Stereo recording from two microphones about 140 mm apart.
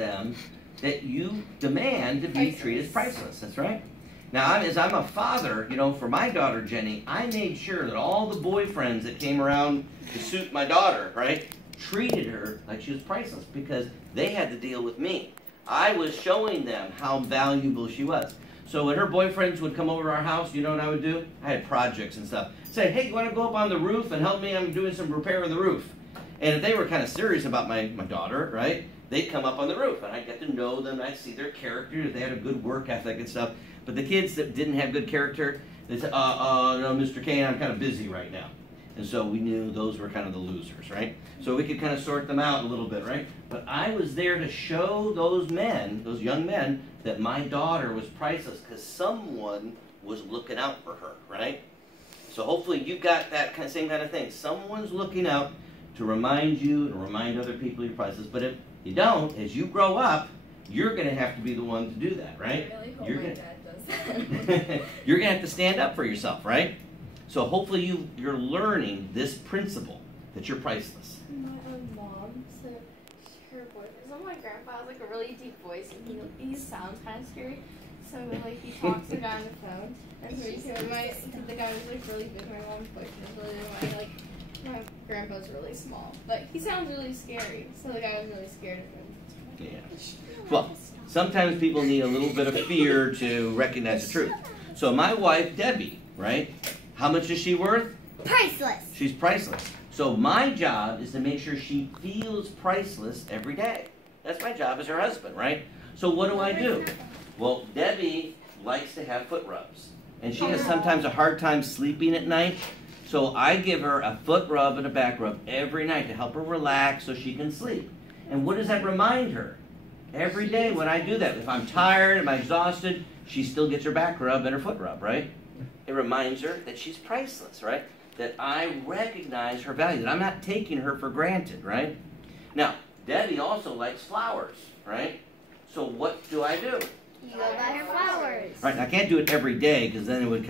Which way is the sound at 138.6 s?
Centre (ahead or behind).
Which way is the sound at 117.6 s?
Centre (ahead or behind).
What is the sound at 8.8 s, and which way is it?
A man's voice, 5° right (ahead or behind).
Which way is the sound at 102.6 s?
5° left (ahead or behind).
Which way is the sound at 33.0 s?
Centre (ahead or behind).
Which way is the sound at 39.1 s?
Centre (ahead or behind).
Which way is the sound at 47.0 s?
Centre (ahead or behind).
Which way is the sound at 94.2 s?
Centre (ahead or behind).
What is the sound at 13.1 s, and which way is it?
A man's voice, 5° right (ahead or behind).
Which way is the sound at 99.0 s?
Centre (ahead or behind).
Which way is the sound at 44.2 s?
Centre (ahead or behind).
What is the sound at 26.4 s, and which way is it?
Speech, centre (ahead or behind).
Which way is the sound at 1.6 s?
15° right (ahead or behind).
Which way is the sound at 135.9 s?
Centre (ahead or behind).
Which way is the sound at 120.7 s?
Centre (ahead or behind).